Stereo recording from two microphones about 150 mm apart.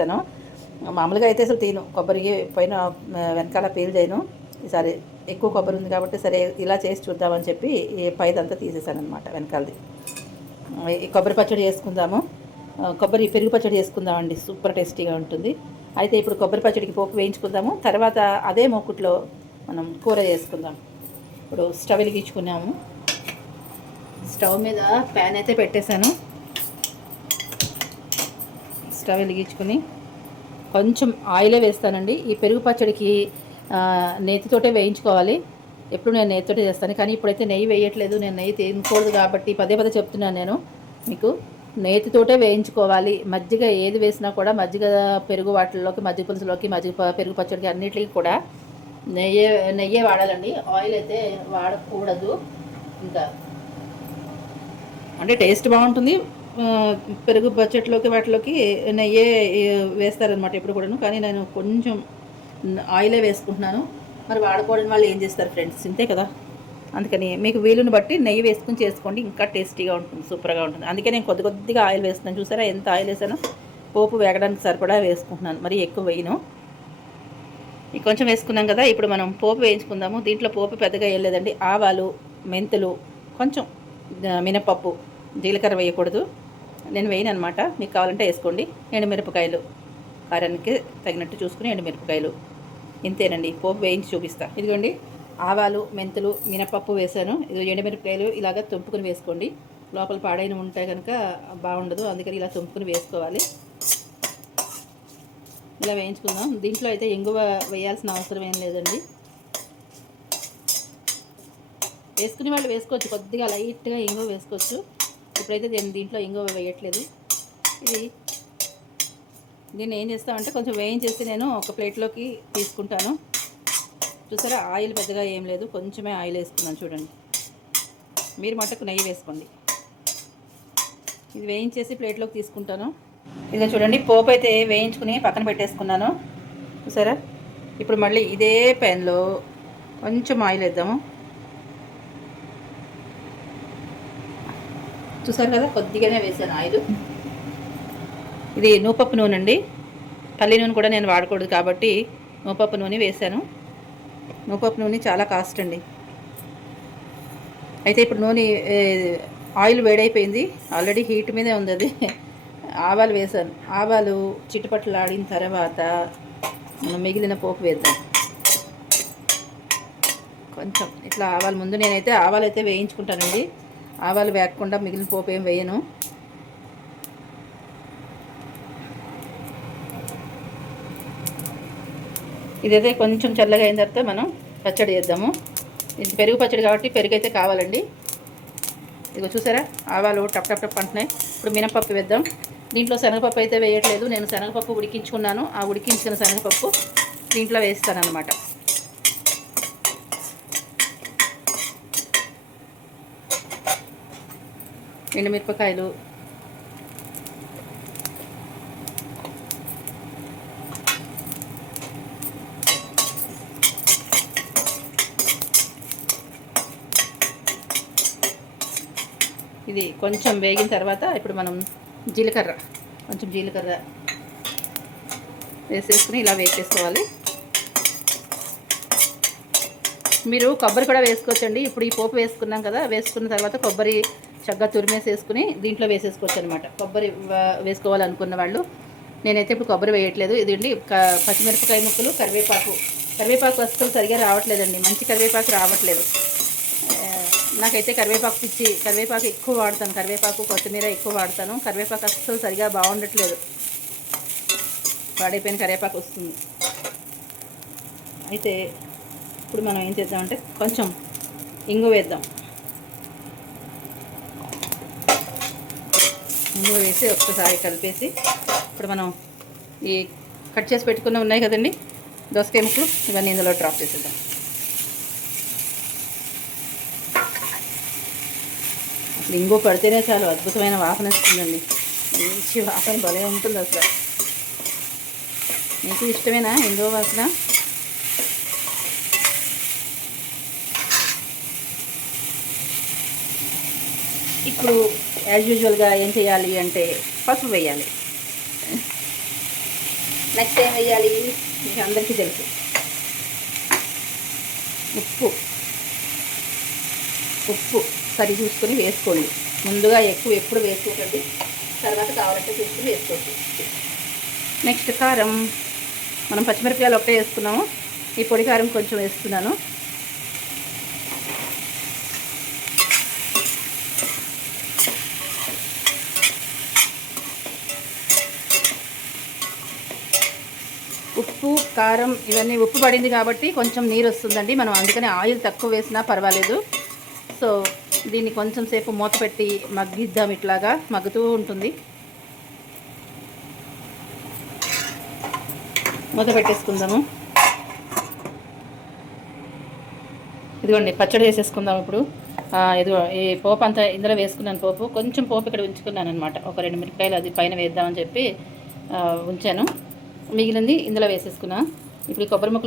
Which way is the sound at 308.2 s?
25° left (ahead or behind).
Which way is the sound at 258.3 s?
40° left (ahead or behind).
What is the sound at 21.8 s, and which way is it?
A woman's voice, 40° left (ahead or behind).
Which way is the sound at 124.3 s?
40° left (ahead or behind).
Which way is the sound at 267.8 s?
40° left (ahead or behind).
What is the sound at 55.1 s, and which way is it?
A woman's voice, 50° left (ahead or behind).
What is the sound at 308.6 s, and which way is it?
Frying, 30° left (ahead or behind).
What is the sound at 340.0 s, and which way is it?
Speech, 25° left (ahead or behind).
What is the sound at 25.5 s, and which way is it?
Speech, 90° left.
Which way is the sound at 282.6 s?
15° left (ahead or behind).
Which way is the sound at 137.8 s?
20° left (ahead or behind).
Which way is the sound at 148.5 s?
20° left (ahead or behind).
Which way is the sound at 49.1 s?
45° left (ahead or behind).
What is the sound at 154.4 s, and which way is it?
Speech, 15° left (ahead or behind).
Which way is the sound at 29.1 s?
45° left (ahead or behind).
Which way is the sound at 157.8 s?
15° left (ahead or behind).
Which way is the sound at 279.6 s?
30° left (ahead or behind).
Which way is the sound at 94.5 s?
40° left (ahead or behind).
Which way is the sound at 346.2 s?
45° left (ahead or behind).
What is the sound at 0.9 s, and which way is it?
A woman's voice, 25° left (ahead or behind).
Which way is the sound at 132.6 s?
30° left (ahead or behind).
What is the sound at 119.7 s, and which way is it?
Speech, 35° left (ahead or behind).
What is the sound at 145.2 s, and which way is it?
A woman's voice, 35° left (ahead or behind).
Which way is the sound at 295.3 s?
30° left (ahead or behind).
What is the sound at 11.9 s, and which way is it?
A woman's voice, 25° left (ahead or behind).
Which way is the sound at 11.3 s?
40° left (ahead or behind).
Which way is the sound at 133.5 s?
10° left (ahead or behind).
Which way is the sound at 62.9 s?
75° left (ahead or behind).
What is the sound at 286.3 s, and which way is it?
Stir, 20° left (ahead or behind).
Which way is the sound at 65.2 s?
60° left (ahead or behind).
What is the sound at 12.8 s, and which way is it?
A woman's voice, 40° left (ahead or behind).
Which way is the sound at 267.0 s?
25° left (ahead or behind).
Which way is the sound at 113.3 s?
40° left (ahead or behind).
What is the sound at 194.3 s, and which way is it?
Speech, 10° left (ahead or behind).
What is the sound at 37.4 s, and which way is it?
A woman's voice, 40° left (ahead or behind).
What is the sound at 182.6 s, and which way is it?
Speech, 15° left (ahead or behind).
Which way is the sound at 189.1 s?
20° left (ahead or behind).